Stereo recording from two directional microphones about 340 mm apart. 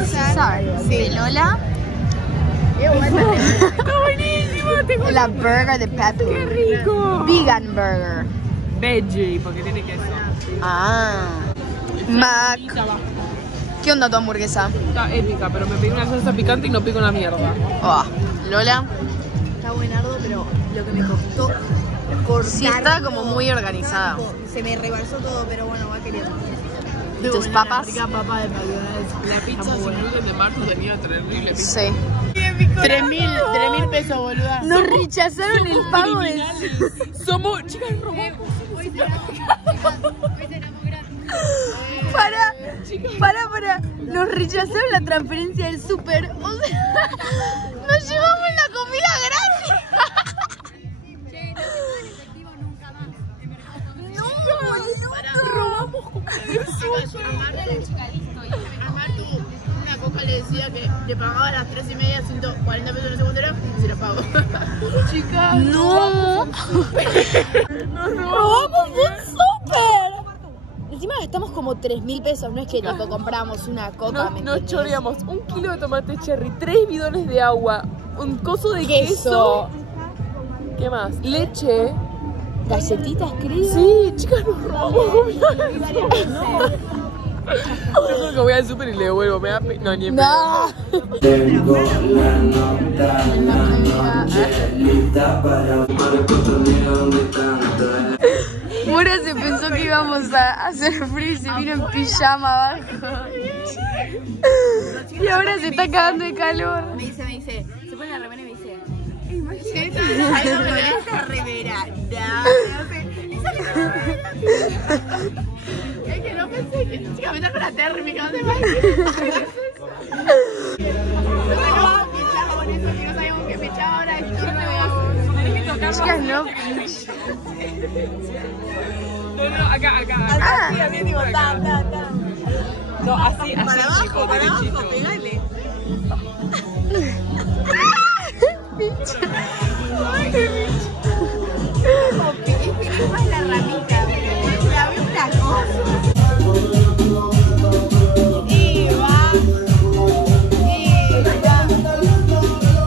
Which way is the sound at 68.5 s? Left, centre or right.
Centre.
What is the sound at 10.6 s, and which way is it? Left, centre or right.
Speech, centre.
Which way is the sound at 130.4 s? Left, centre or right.
Centre.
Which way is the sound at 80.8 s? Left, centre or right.
Centre.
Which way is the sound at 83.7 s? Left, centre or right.
Centre.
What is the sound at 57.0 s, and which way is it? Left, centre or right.
Music, left.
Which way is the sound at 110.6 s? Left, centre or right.
Left.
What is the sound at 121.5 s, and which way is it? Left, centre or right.
Chatter, left.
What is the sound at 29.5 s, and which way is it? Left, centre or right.
Speech, centre.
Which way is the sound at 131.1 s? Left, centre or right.
Centre.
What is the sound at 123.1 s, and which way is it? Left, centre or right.
Music, left.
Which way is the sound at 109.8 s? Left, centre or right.
Left.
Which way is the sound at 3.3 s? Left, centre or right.
Centre.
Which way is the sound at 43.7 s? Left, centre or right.
Centre.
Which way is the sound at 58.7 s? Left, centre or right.
Left.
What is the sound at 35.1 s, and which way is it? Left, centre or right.
Speech, centre.